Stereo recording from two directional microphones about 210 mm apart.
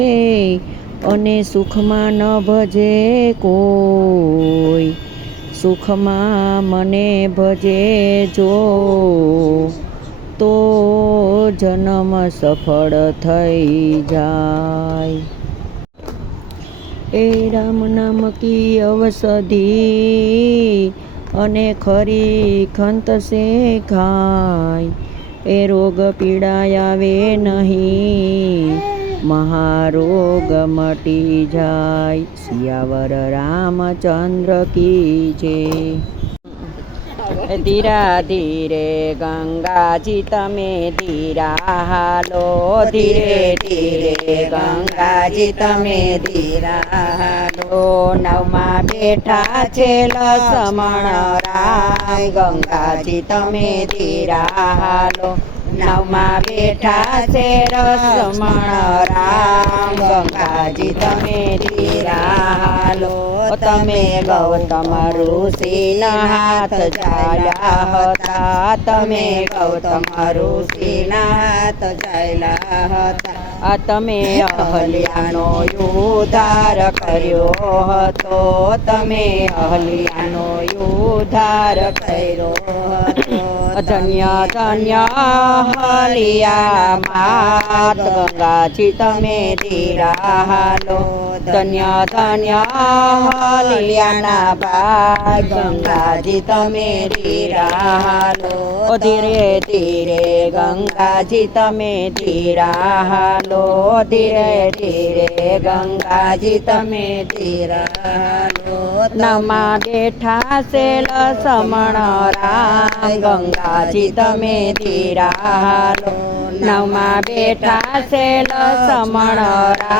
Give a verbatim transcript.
અને સુખમાં ન ભજે કોઈ, સુખમાં મને ભજે જો તો જન્મ સફળ થઈ જાય। એ રામ નામ કી અવસધી અને ખરી ખંત સે ખાય, એ રોગ પીડા આવે નહીં, મહારોગ મટી જાય। સિયાવર રામચંદ્ર કી જય। ધીરા ધીરે ગંગાજી તમે ધીરા હાલો, ધીરે ધીરે ગંગાજી તમે ધીરા હાલો। નવમાં બેઠા છે લક્ષ્મણ રામ, ગંગાજી તમે ધીરા હાલો। નવમાં બેઠા છે લક્ષ્મણ રામ, ગંગાજી તમે ધીરા હાલો। તમે ગૌતમ ઋષિના હાથ ચાલ્યા હતા, તમે ગૌતમ ઋષિના હાથ ચાલ્યા હતા। આ તમે અહલ્યાનો ઉદ્ધાર કર્યો હતો, તમે અહલ્યાનો ઉદ્ધાર કર્યો હતો। ધન્ય ધન્ય અહલ્યા માત, ગંગાજી તમે ધીરા હાલો। ધન્ય ધન્ય અહલ્યાના ભાઈ, ગંગાજી તમે ધીરા હાલો। ધીરે ધીરે ગંગાજી તમે ધીરા હાલો, ધીરે ધીરે ગંગાજી તમે ધીરા હાલો। નવમાં બેઠા છે લક્ષ્મણ રામ, ગંગાજી તમે ધીરા હાલો। નવમાં બેઠા છે લક્ષ્મણ રામ,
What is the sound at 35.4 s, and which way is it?
Speech, 25° right (ahead or behind).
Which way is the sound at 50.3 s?
40° right (ahead or behind).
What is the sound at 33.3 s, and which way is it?
Music, 35° right (ahead or behind).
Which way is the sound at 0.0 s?
30° right (ahead or behind).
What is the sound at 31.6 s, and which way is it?
Music, 30° right (ahead or behind).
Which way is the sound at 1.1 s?
30° right (ahead or behind).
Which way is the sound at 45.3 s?
45° right (ahead or behind).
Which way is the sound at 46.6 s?
40° right (ahead or behind).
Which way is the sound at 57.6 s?
40° right (ahead or behind).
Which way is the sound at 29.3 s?
30° right (ahead or behind).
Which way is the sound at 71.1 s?
40° right (ahead or behind).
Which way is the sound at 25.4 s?
35° right (ahead or behind).